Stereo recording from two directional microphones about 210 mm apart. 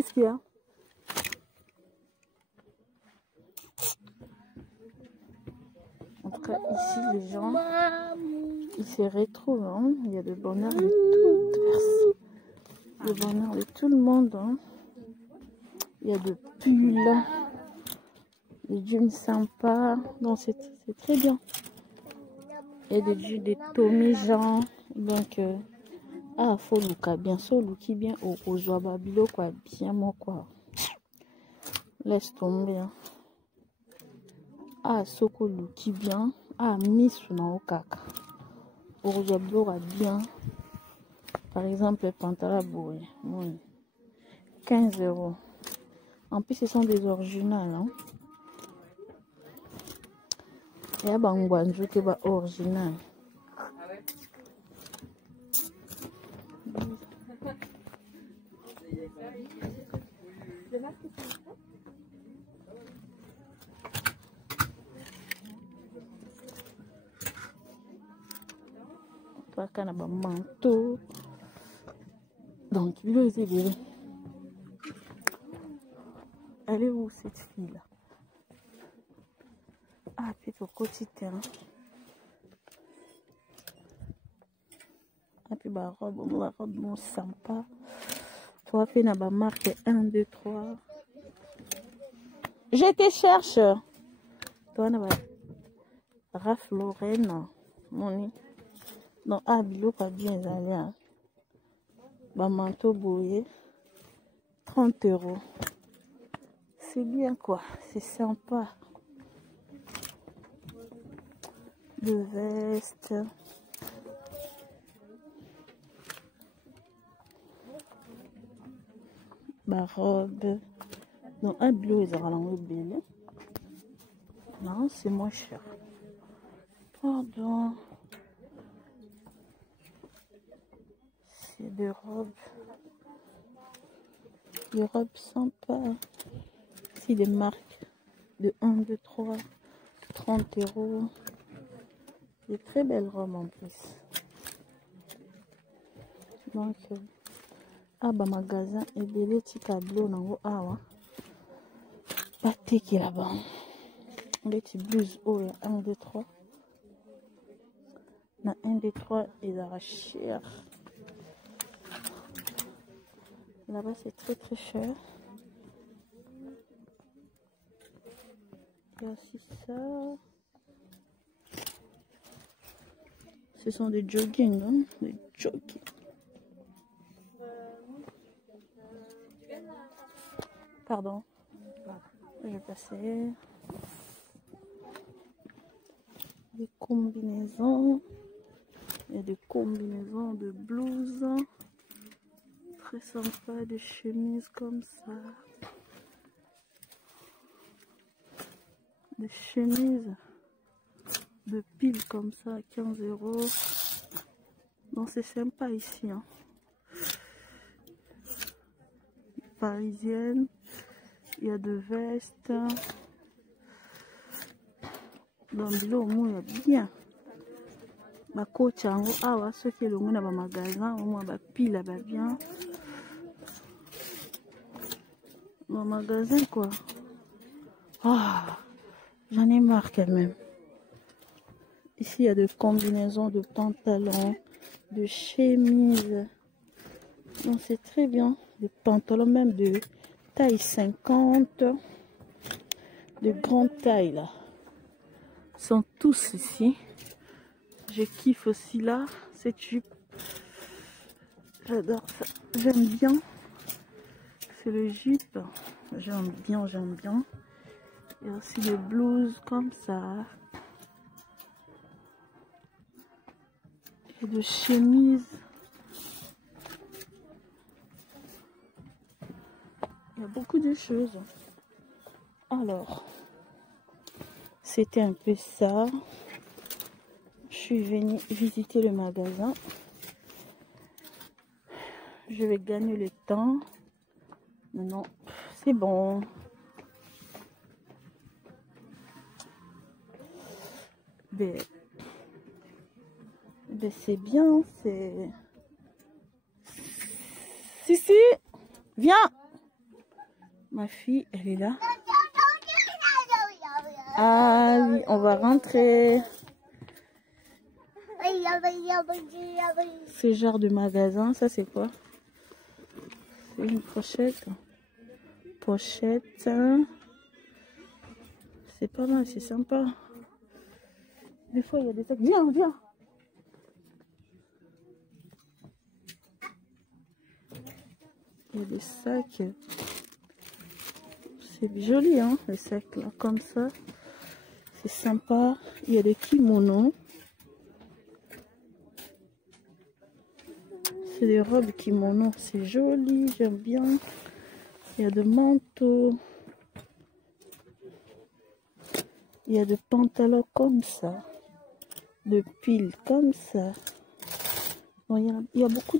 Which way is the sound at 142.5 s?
10° left (ahead or behind).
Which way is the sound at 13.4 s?
15° left (ahead or behind).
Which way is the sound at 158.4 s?
10° left (ahead or behind).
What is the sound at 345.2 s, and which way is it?
Speech, 40° left (ahead or behind).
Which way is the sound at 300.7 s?
5° left (ahead or behind).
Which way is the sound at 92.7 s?
30° left (ahead or behind).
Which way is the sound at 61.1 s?
20° left (ahead or behind).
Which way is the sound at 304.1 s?
15° left (ahead or behind).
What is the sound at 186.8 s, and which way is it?
Speech, 25° left (ahead or behind).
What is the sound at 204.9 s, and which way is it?
Speech, 10° left (ahead or behind).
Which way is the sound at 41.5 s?
20° left (ahead or behind).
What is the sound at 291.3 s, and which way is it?
Speech, 15° left (ahead or behind).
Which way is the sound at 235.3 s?
35° left (ahead or behind).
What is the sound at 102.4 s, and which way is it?
A woman's voice, 25° left (ahead or behind).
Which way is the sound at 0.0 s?
15° right (ahead or behind).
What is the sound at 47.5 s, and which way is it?
Speech, 30° left (ahead or behind).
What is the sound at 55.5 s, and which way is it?
Vehicle, 25° left (ahead or behind).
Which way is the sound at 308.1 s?
10° right (ahead or behind).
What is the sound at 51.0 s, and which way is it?
Speech, 20° left (ahead or behind).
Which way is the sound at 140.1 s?
25° left (ahead or behind).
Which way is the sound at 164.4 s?
25° left (ahead or behind).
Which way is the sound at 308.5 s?
15° right (ahead or behind).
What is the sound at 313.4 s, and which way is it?
Speech, 20° left (ahead or behind).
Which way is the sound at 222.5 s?
15° left (ahead or behind).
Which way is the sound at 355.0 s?
25° left (ahead or behind).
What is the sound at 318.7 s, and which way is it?
Speech, 25° left (ahead or behind).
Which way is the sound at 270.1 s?
15° left (ahead or behind).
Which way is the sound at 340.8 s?
45° left (ahead or behind).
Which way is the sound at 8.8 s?
20° left (ahead or behind).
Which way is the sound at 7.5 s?
40° right (ahead or behind).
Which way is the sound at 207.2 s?
10° left (ahead or behind).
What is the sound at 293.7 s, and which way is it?
Speech, 30° left (ahead or behind).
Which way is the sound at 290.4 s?
20° left (ahead or behind).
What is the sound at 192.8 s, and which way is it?
Speech, 10° left (ahead or behind).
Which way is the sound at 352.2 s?
30° left (ahead or behind).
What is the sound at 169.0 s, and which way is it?
Speech, 25° left (ahead or behind).